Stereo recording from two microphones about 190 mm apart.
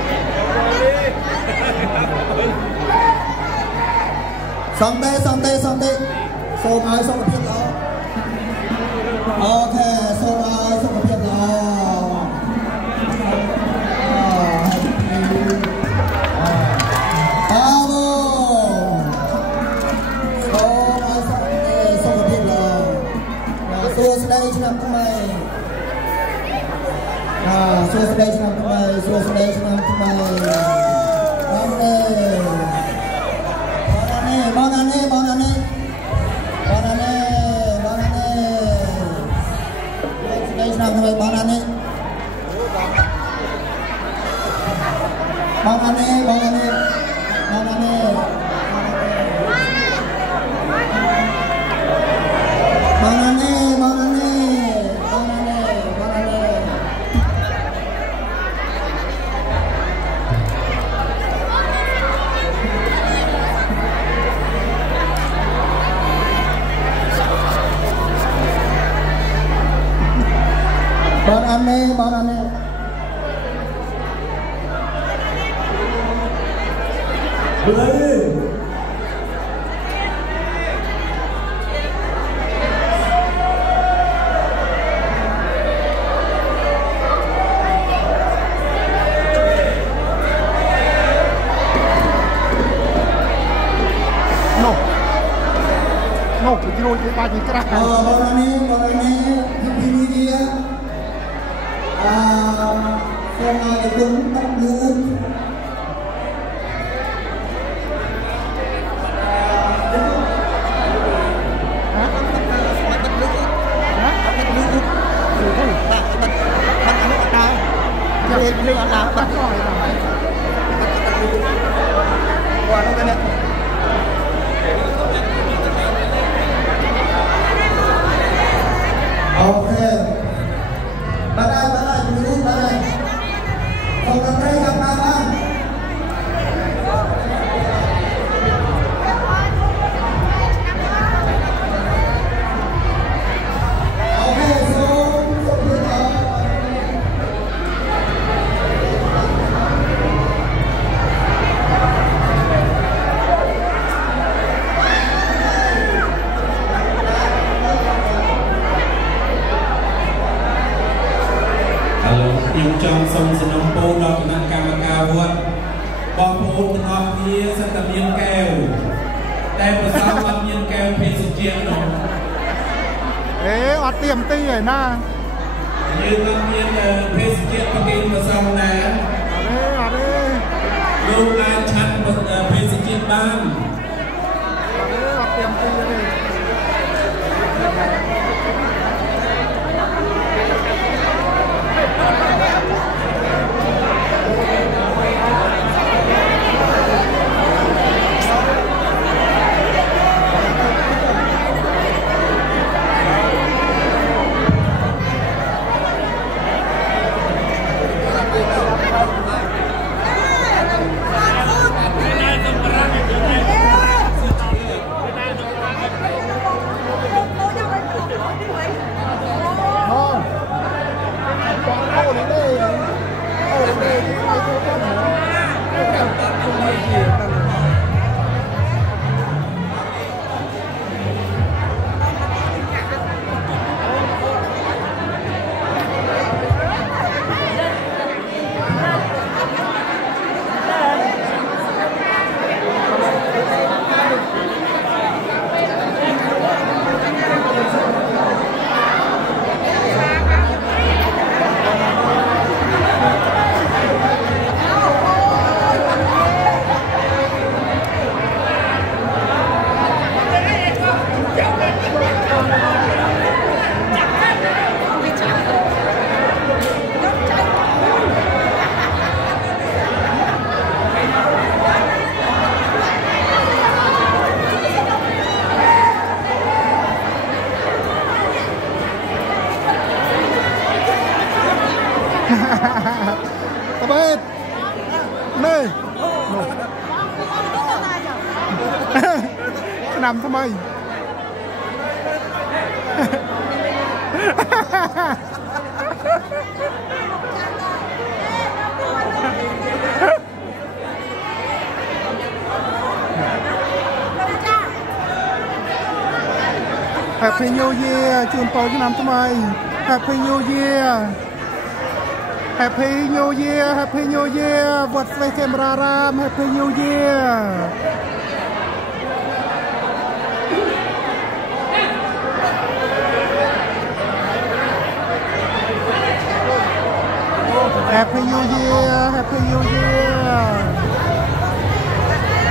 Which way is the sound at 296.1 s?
10° right (ahead or behind).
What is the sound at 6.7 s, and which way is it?
Speech, 5° right (ahead or behind).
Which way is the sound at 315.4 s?
20° right (ahead or behind).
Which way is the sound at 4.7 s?
Centre (ahead or behind).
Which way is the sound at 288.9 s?
Centre (ahead or behind).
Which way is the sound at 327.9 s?
15° right (ahead or behind).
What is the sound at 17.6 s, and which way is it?
Music, 60° left (ahead or behind).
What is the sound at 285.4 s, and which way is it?
Speech, centre (ahead or behind).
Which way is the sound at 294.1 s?
5° right (ahead or behind).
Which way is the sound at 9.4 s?
30° right (ahead or behind).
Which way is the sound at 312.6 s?
5° right (ahead or behind).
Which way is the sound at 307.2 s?
5° right (ahead or behind).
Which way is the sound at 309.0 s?
15° right (ahead or behind).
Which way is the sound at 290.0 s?
5° right (ahead or behind).